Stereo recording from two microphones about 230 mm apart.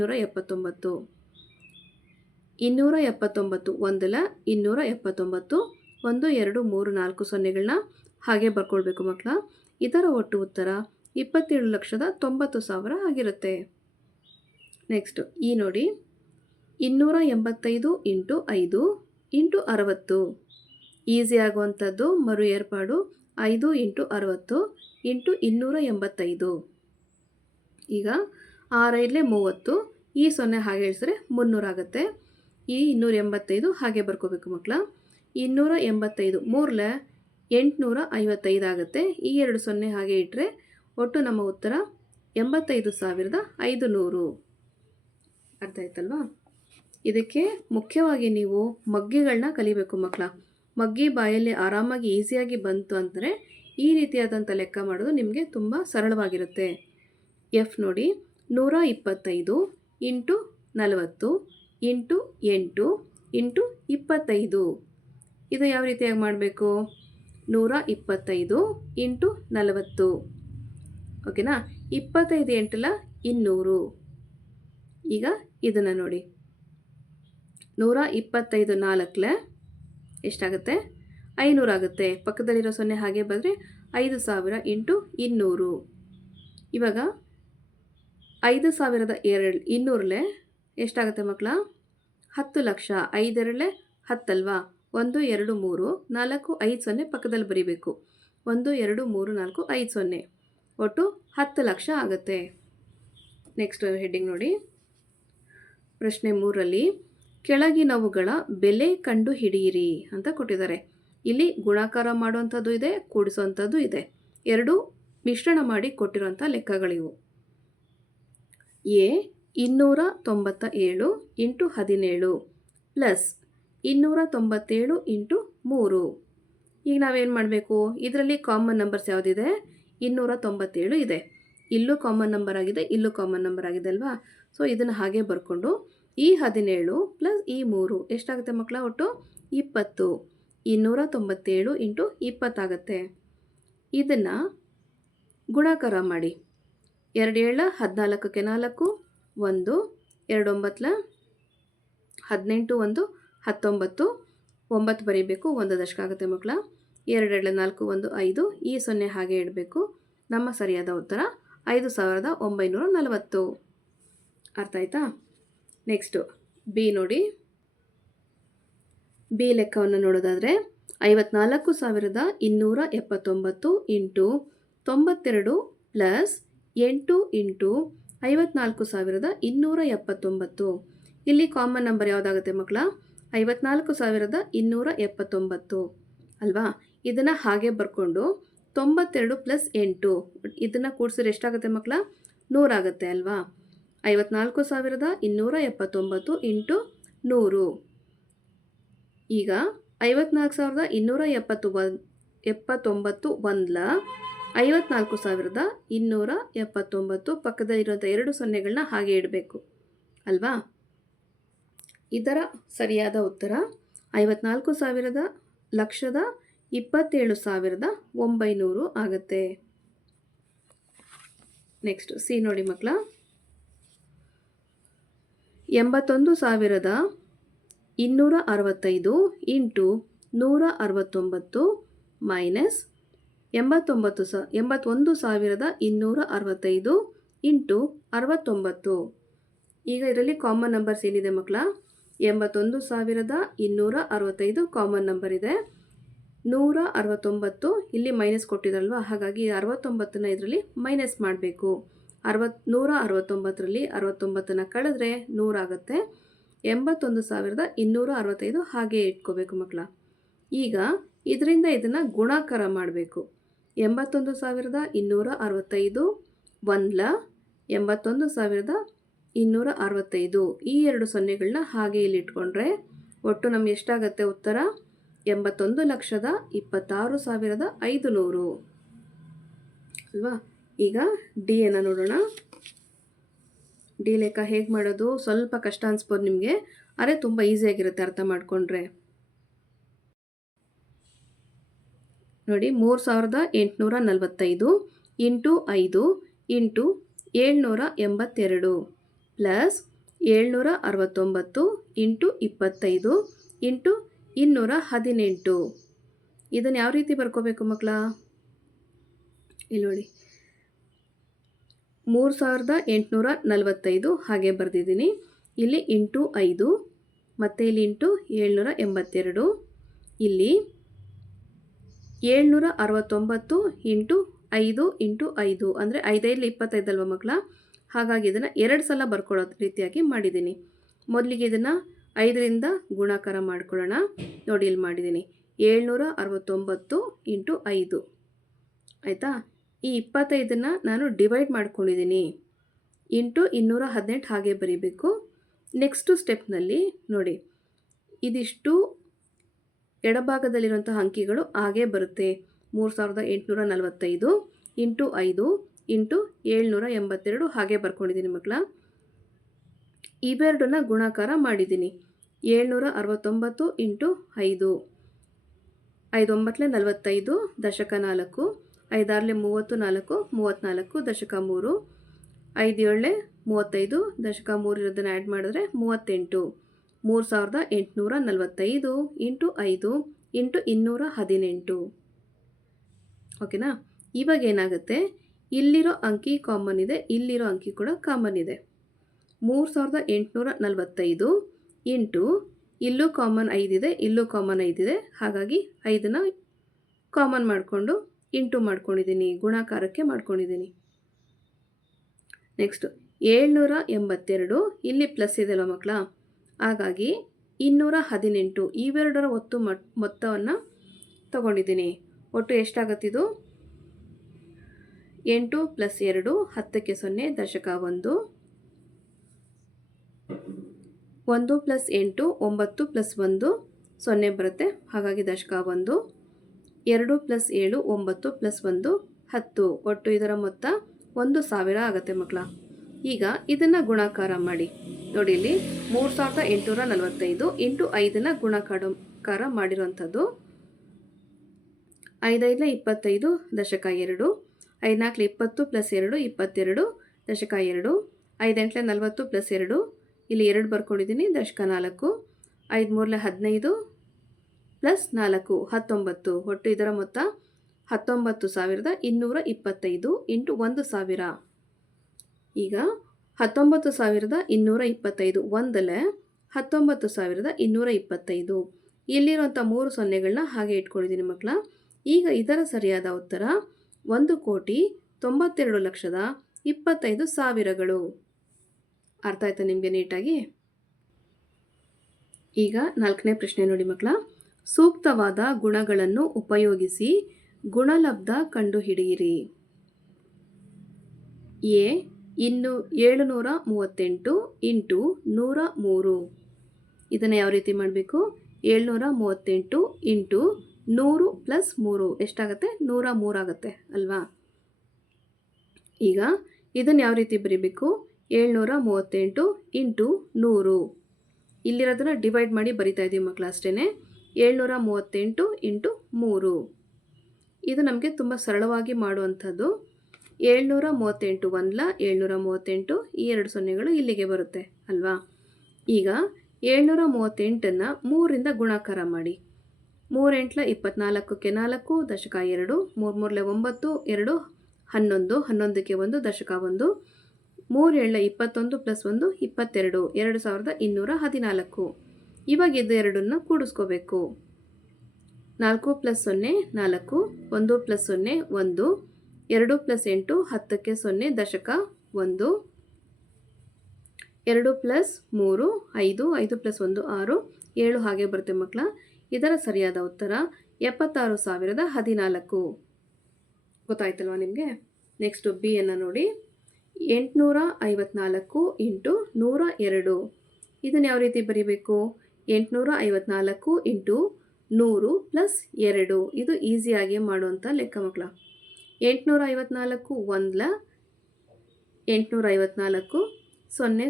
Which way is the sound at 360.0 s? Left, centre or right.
Centre.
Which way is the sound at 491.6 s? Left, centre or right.
Centre.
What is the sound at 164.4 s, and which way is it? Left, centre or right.
A woman's voice, centre.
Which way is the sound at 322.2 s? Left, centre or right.
Centre.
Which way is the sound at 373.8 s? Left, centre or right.
Centre.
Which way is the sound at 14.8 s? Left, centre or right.
Centre.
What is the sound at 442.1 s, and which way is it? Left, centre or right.
Speech, centre.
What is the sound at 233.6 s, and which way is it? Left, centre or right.
Speech, centre.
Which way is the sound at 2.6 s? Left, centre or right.
Centre.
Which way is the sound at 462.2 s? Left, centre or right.
Centre.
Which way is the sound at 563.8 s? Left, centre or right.
Centre.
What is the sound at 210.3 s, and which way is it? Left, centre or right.
Speech, centre.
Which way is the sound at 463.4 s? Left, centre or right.
Centre.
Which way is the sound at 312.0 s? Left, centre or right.
Centre.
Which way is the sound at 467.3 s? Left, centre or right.
Centre.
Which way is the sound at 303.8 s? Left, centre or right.
Centre.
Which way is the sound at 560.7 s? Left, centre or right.
Centre.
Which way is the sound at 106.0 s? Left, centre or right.
Centre.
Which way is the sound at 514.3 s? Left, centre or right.
Centre.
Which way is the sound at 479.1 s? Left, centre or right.
Centre.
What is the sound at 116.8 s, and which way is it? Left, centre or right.
A woman's voice, centre.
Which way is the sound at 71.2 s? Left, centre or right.
Centre.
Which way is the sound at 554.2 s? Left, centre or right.
Centre.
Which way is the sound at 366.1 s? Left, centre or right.
Centre.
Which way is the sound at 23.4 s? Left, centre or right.
Centre.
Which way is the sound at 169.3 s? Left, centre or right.
Centre.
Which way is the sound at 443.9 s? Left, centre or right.
Centre.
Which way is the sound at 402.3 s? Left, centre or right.
Centre.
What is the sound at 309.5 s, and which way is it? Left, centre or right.
Speech, centre.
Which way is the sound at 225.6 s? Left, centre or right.
Centre.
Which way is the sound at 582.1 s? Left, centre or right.
Centre.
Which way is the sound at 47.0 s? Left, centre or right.
Centre.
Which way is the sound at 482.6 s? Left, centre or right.
Centre.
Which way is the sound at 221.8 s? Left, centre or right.
Centre.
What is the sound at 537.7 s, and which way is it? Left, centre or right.
Speech, centre.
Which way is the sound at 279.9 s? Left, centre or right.
Centre.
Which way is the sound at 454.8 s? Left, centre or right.
Centre.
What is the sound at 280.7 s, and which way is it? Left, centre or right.
Speech, centre.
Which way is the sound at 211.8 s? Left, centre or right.
Centre.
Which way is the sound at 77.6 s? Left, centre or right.
Centre.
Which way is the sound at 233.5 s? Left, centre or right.
Centre.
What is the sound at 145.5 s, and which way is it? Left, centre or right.
Speech, centre.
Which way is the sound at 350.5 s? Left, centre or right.
Centre.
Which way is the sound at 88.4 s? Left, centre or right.
Centre.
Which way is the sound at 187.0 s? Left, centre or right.
Centre.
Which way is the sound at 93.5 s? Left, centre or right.
Centre.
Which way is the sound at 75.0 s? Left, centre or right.
Centre.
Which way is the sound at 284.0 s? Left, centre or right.
Centre.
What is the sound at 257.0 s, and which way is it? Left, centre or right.
Speech, centre.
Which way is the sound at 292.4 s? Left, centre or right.
Centre.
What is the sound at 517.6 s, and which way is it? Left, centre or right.
Speech, centre.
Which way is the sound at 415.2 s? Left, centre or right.
Centre.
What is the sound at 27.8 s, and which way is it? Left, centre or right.
Speech, centre.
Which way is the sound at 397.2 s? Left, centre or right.
Centre.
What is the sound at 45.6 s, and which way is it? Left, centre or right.
Speech, centre.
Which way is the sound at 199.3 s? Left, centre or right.
Centre.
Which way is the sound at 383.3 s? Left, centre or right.
Centre.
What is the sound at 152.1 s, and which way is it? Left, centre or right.
Speech, centre.